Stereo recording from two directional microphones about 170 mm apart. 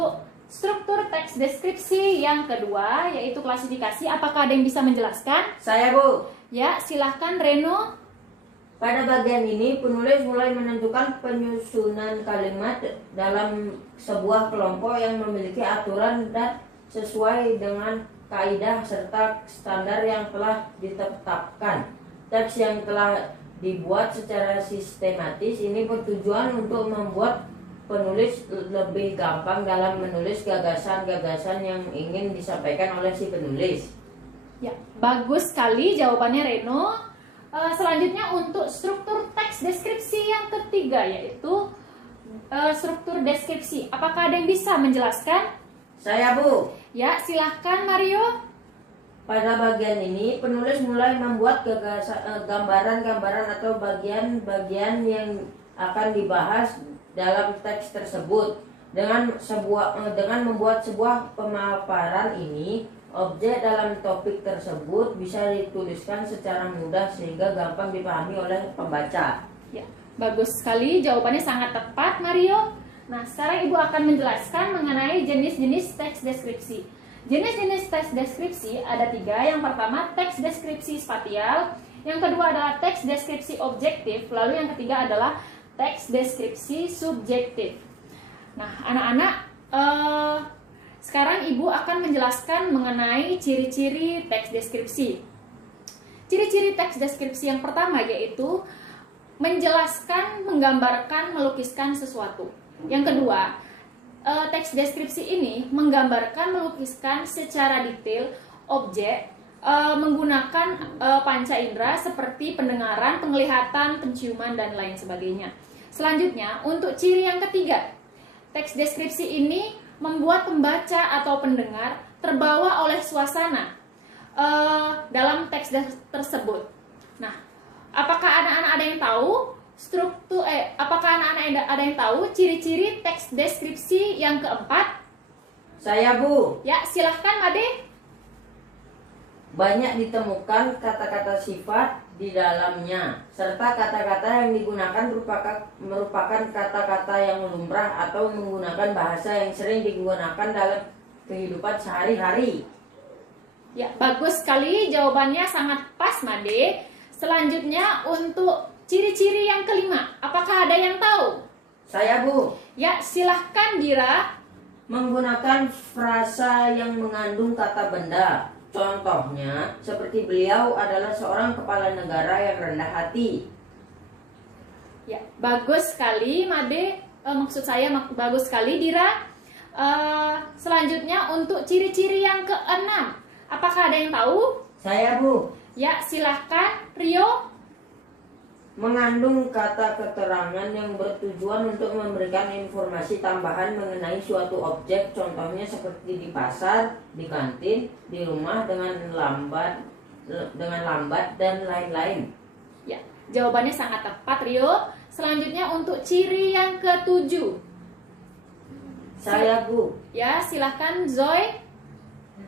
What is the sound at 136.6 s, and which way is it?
A woman's voice, 15° right (ahead or behind).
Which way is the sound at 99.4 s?
15° right (ahead or behind).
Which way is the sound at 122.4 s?
20° right (ahead or behind).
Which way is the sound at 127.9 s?
15° right (ahead or behind).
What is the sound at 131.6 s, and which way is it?
A woman's voice, 15° right (ahead or behind).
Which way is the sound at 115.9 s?
15° right (ahead or behind).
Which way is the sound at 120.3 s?
15° right (ahead or behind).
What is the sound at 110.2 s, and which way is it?
A woman's voice, 15° right (ahead or behind).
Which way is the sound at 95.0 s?
15° right (ahead or behind).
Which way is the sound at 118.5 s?
15° right (ahead or behind).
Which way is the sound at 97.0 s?
15° right (ahead or behind).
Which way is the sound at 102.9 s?
15° right (ahead or behind).